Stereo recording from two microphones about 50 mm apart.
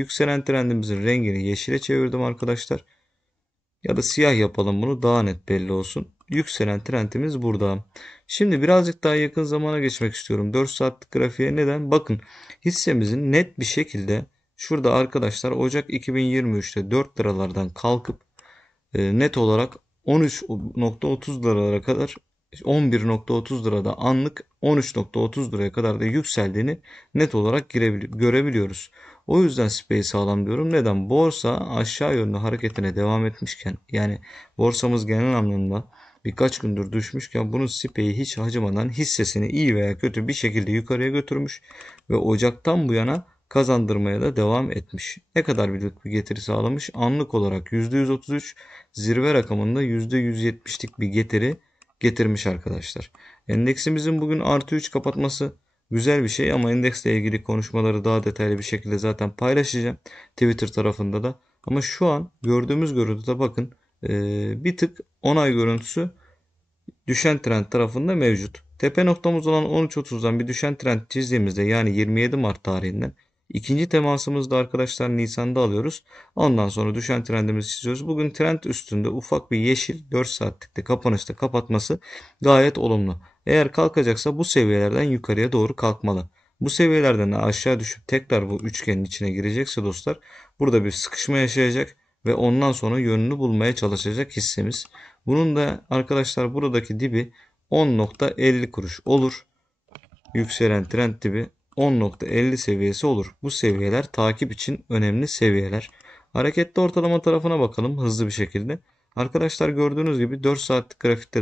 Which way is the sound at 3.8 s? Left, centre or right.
Centre.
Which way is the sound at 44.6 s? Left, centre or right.
Centre.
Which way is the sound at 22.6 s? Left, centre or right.
Centre.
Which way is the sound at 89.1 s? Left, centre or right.
Centre.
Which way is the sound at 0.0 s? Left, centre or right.
Centre.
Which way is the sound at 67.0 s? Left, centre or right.
Centre.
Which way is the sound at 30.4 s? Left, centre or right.
Centre.